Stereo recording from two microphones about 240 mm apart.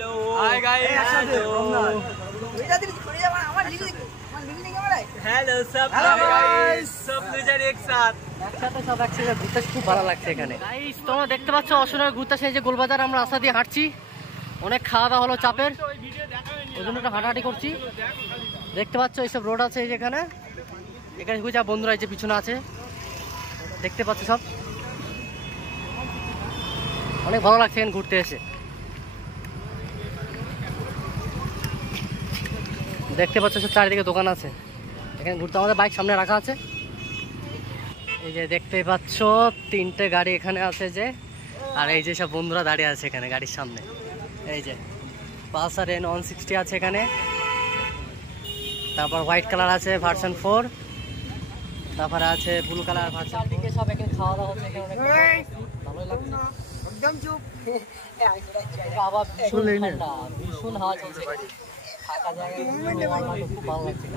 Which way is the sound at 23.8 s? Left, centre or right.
Centre.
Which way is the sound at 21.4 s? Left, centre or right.
Centre.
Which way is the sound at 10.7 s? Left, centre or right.
Centre.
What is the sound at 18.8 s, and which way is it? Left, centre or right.
Speech, centre.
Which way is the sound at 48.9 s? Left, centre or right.
Centre.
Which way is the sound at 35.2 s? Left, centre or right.
Centre.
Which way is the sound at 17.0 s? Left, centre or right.
Centre.